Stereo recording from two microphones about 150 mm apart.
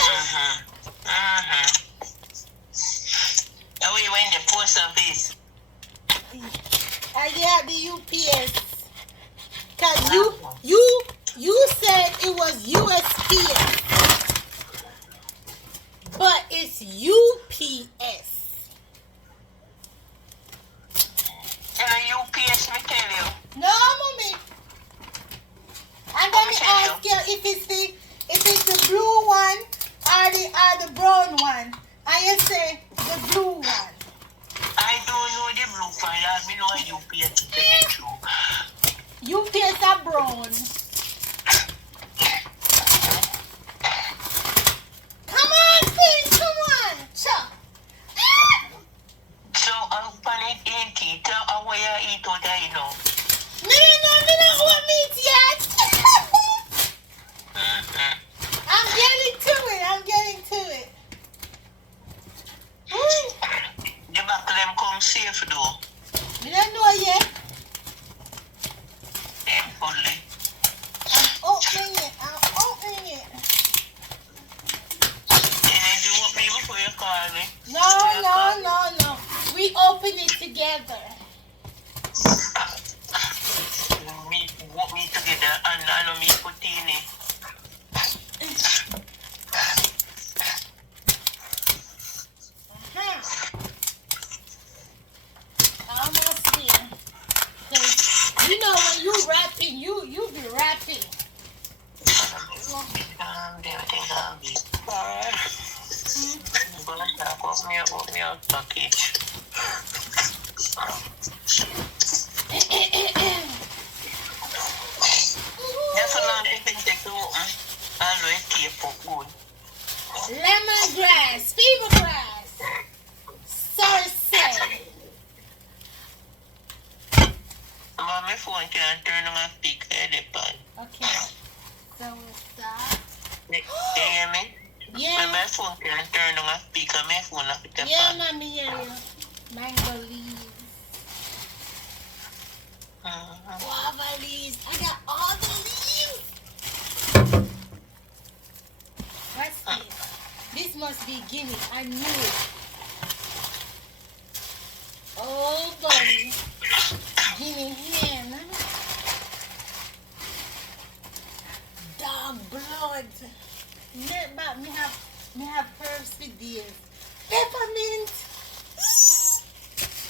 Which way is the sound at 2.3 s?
20° right (ahead or behind).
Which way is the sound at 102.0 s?
Centre (ahead or behind).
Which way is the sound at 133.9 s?
5° left (ahead or behind).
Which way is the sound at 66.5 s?
25° left (ahead or behind).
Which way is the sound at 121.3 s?
40° left (ahead or behind).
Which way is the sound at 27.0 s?
30° left (ahead or behind).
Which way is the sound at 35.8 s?
5° left (ahead or behind).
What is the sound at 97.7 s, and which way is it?
Coin, centre (ahead or behind).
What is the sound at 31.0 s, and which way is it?
A child's voice, 25° left (ahead or behind).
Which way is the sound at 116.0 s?
Centre (ahead or behind).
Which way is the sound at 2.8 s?
5° left (ahead or behind).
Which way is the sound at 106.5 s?
5° left (ahead or behind).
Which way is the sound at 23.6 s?
25° left (ahead or behind).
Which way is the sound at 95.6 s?
15° left (ahead or behind).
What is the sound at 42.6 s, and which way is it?
Typewriter, 30° left (ahead or behind).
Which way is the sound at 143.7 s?
35° left (ahead or behind).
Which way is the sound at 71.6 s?
Centre (ahead or behind).